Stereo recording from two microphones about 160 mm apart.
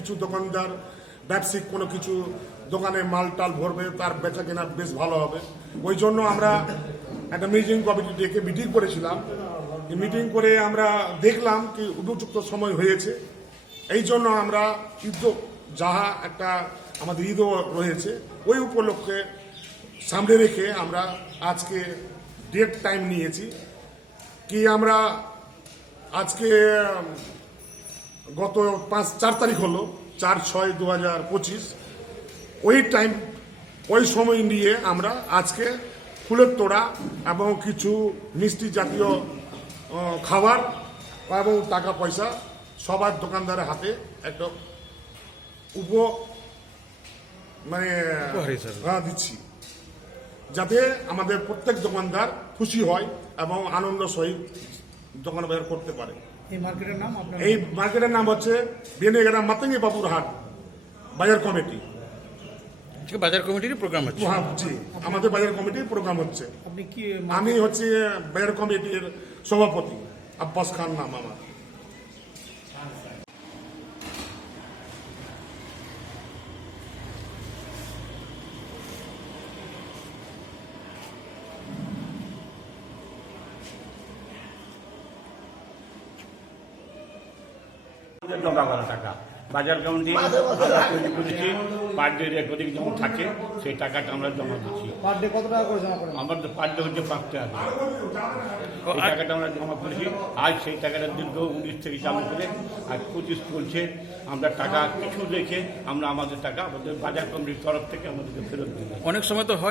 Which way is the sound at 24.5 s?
5° right (ahead or behind).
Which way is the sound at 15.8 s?
5° right (ahead or behind).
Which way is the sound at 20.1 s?
10° right (ahead or behind).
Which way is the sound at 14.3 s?
5° right (ahead or behind).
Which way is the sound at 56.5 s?
90° right.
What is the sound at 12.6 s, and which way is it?
A man's voice, 10° right (ahead or behind).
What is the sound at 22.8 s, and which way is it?
A man's voice, 5° right (ahead or behind).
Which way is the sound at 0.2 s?
10° right (ahead or behind).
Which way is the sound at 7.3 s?
Centre (ahead or behind).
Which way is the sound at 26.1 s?
10° right (ahead or behind).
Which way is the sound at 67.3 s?
10° right (ahead or behind).